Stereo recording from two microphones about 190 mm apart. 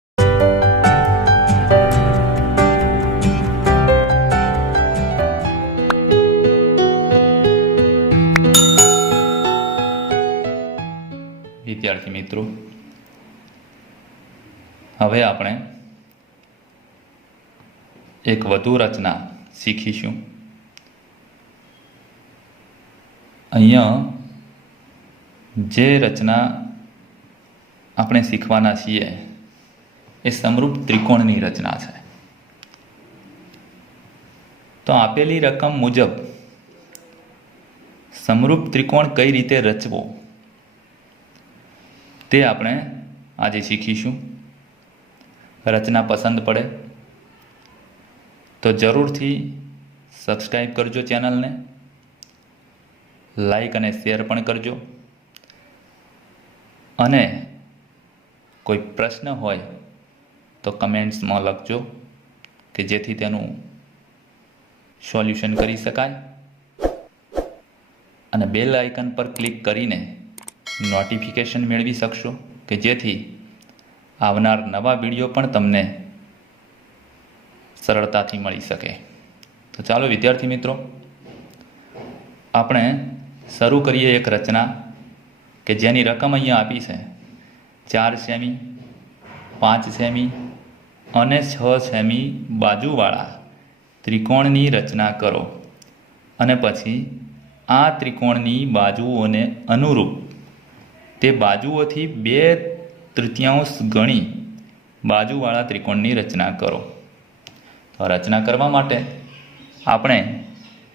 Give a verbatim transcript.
વિદ્યાર્થી મિત્રો, હવે આપણે એક વધુ રચના શીખીશું. અહીંયા જે રચના આપણે શીખવાના છીએ એ સમરૂપ ત્રિકોણની રચના છે. તો આપેલી રકમ મુજબ સમરૂપ ત્રિકોણ કઈ રીતે રચવો તે આપણે આજે શીખીશું. રચના પસંદ પડે તો જરૂરથી સબસ્ક્રાઈબ કરજો ચેનલને, લાઈક અને શેર પણ કરજો, અને કોઈ પ્રશ્ન હોય તો કમેન્ટ્સમાં લખજો કે જેથી તેનું સોલ્યુશન કરી શકાય. અને બેલ આઇકન પર ક્લિક કરીને નોટિફિકેશન મેળવી શકશો કે જેથી આવનાર નવા વિડીયો પણ તમને સરળતાથી મળી શકે. તો ચાલો વિદ્યાર્થી મિત્રો, આપણે શરૂ કરીએ એક રચના કે જેની રકમ અહીંયા આપી છે ચાર સેમી, પાંચ સેમી અને છ સેમી બાજુવાળા ત્રિકોણની રચના કરો અને પછી આ ત્રિકોણની બાજુઓને અનુરૂપ તે બાજુઓથી બે તૃતીયાંશ ગણી બાજુવાળા ત્રિકોણની રચના કરો. તો રચના કરવા માટે આપણે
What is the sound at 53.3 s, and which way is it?
Speech, 35° right (ahead or behind).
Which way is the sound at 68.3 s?
30° right (ahead or behind).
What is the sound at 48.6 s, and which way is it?
Speech, 40° right (ahead or behind).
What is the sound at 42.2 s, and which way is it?
Speech, 40° right (ahead or behind).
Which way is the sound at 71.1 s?
35° right (ahead or behind).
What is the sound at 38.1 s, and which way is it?
Speech, 40° right (ahead or behind).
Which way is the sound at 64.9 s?
35° right (ahead or behind).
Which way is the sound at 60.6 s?
30° right (ahead or behind).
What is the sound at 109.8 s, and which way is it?
A man's voice, 5° right (ahead or behind).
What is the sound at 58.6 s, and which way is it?
Speech, 35° right (ahead or behind).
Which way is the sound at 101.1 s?
40° right (ahead or behind).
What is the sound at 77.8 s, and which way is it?
Speech, 30° right (ahead or behind).